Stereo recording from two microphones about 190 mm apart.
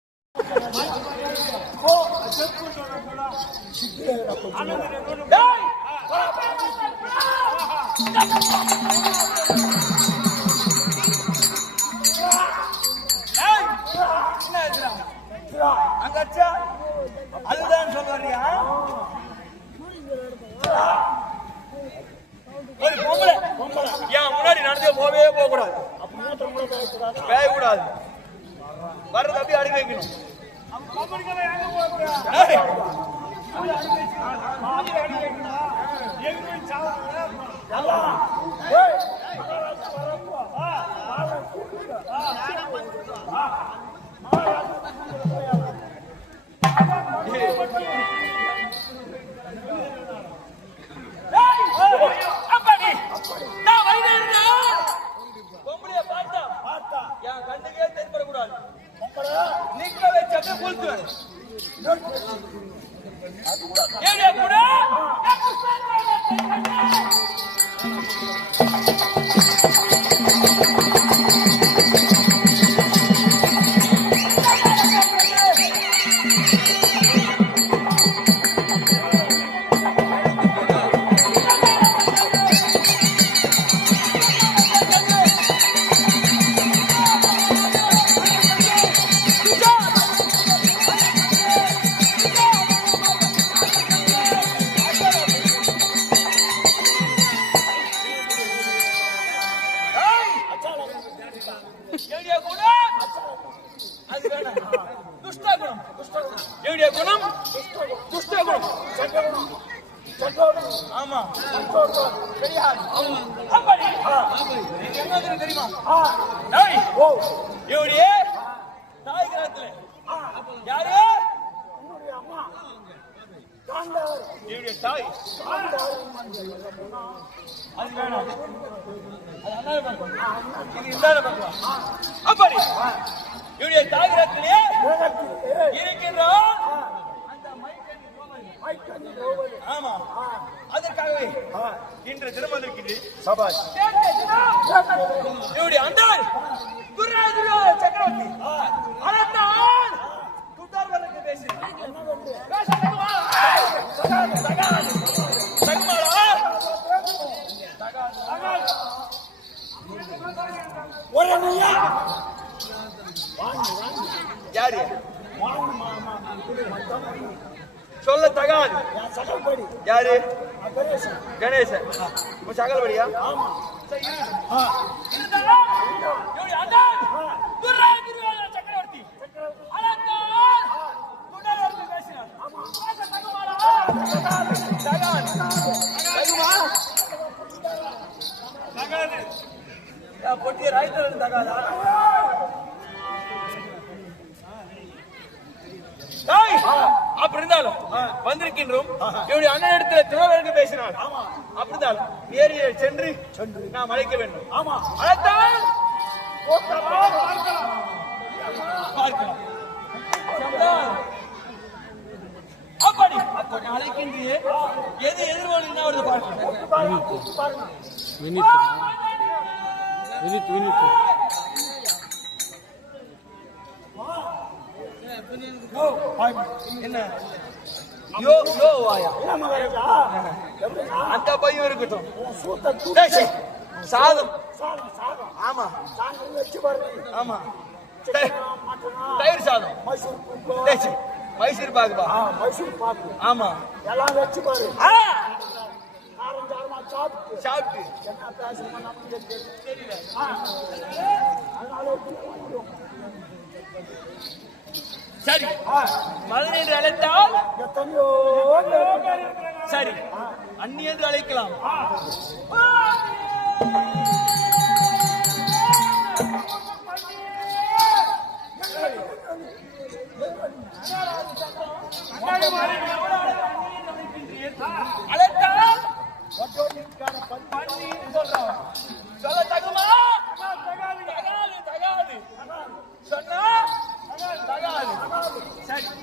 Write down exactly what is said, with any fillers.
அங்கச்சா அதுதான் சொல்றியா? ஒரு பொம்பளை பொம்பளை ஏன் முன்னாடி நடந்தே போவே போக கூடாது, பேய கூடாது, வர்றது அப்படியே அடி வைக்கணும். பொம்பளைய பார்த்தா பார்த்தா என் கண்ணுக்கே தென்படக்கூடாது, நிக்க வச்சு கொளுத்து கூட அப்படி இவருடைய தாயிரத்திலே இருக்கின்றான் அந்த மைக்கனி. ஆமா, அதற்காகவே இன்று திருமணத்திற்கு சபாஷ் இவருடைய அண்டான் துர்ராஜ சக்கரவர்த்தி அனந்தான் துர்தார்வனுக்கு பேசுகிறான். யாரு சொல்ல தகாது? யாரு? கணேசன். சகல்படியா? சக்கரவர்த்தி பொட்டிய ராய்த்தல் தகாதா? அப்படி இருந்தாலும் வந்திருக்கின்றோம். இவருடைய அண்ணன் இடத்துல திருவாரூருக்கு பேசினார். அப்படிதான் ஏரியை சென்று நாம் அழைக்க வேண்டும். ஆமா, அழைத்தால் பார்க்கலாம். அப்படி அழைக்கின்றே எது எதிர்வொலினா அவரது பார்க்கலாம். அந்த பையன் இருக்கட்டும். சாதம். ஆமா ஆமா, தயிர் சாதம், மைசூர் பாக்குப்பா. ஆமா, எல்லாம் வச்சு பாரு. சாப்பிட்டு சரி மதுரை என்று அழைத்தால் சரி, அன்னி என்று அழைக்கலாம். அழைத்தால் சொல்ல தகுமா? தகாது தகாது சொன்னா தகாது. சரி.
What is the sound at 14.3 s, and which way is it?
Basketball bounce, 15° left (ahead or behind).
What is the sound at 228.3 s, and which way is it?
Speech, 10° left (ahead or behind).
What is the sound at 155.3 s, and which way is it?
Music, 10° right (ahead or behind).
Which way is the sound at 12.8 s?
Centre (ahead or behind).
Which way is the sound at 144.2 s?
15° right (ahead or behind).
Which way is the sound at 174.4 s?
25° left (ahead or behind).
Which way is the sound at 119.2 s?
25° left (ahead or behind).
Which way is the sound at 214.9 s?
30° left (ahead or behind).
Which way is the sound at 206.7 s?
Centre (ahead or behind).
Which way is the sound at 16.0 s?
15° left (ahead or behind).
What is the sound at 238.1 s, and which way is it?
Speech, 5° left (ahead or behind).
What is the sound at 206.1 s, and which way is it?
Music, 20° left (ahead or behind).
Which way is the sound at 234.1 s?
15° right (ahead or behind).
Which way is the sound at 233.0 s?
10° left (ahead or behind).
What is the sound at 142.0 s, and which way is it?
A man's voice, 15° left (ahead or behind).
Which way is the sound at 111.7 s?
15° right (ahead or behind).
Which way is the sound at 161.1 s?
35° left (ahead or behind).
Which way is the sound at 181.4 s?
15° left (ahead or behind).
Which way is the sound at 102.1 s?
Centre (ahead or behind).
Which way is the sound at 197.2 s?
5° right (ahead or behind).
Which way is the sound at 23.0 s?
10° left (ahead or behind).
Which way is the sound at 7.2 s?
10° right (ahead or behind).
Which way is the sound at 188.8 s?
Centre (ahead or behind).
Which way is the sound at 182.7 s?
15° left (ahead or behind).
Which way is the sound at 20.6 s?
25° left (ahead or behind).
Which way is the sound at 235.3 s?
15° left (ahead or behind).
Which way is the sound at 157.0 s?
25° right (ahead or behind).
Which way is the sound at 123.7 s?
15° right (ahead or behind).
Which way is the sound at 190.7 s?
15° right (ahead or behind).